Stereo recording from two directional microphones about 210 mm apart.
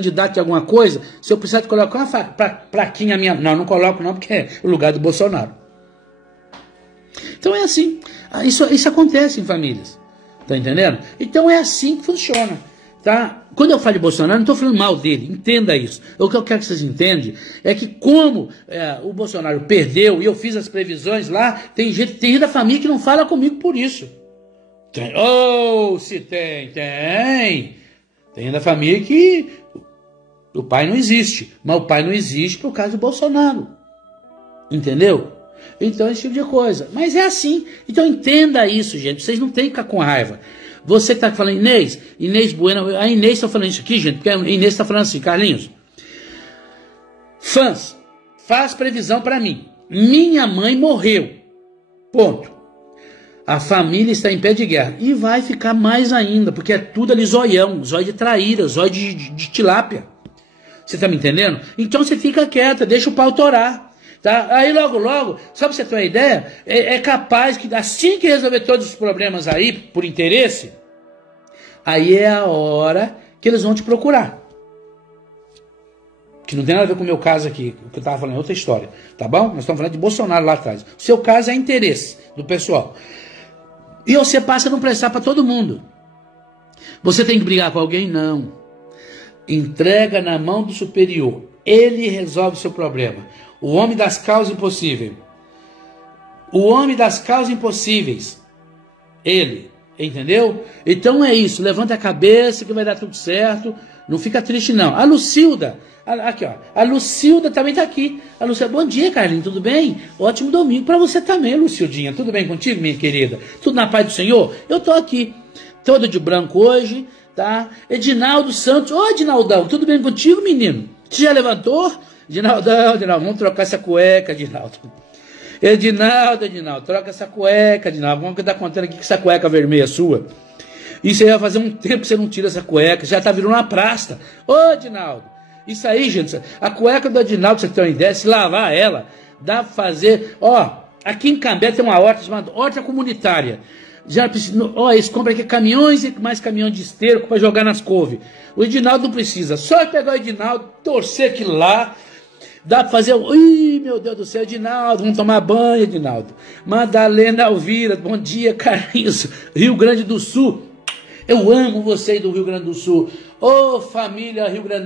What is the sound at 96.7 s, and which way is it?
Speech, 35° right (ahead or behind).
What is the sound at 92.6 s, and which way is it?
A man's voice, 35° right (ahead or behind).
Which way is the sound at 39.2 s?
10° left (ahead or behind).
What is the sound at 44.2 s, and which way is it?
A man's voice, 10° left (ahead or behind).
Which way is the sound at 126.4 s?
10° left (ahead or behind).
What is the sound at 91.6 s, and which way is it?
A man's voice, 5° left (ahead or behind).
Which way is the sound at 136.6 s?
10° left (ahead or behind).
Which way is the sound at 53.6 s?
15° left (ahead or behind).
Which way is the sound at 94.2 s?
35° right (ahead or behind).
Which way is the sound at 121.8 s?
10° left (ahead or behind).